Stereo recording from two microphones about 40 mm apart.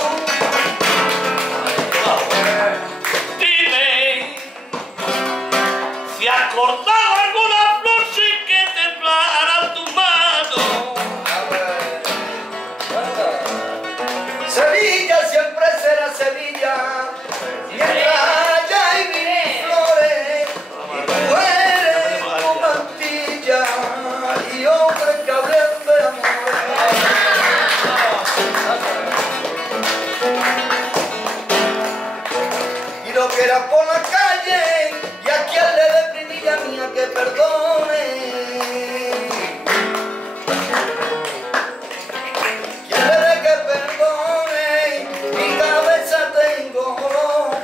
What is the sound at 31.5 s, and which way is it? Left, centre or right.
Music, centre.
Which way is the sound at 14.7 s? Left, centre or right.
Centre.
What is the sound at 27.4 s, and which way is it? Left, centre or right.
Music, centre.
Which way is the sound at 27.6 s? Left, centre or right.
Centre.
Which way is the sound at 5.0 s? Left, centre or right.
Centre.